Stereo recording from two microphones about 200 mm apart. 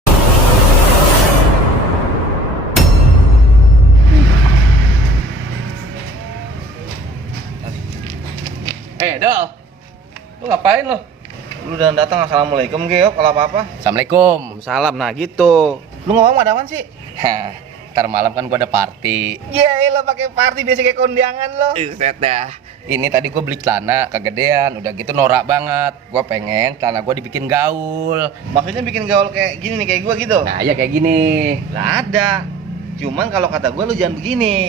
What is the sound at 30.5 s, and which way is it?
Speech, 45° right (ahead or behind).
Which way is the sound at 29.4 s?
5° left (ahead or behind).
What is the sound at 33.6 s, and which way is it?
A man's voice, 20° right (ahead or behind).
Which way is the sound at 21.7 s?
30° right (ahead or behind).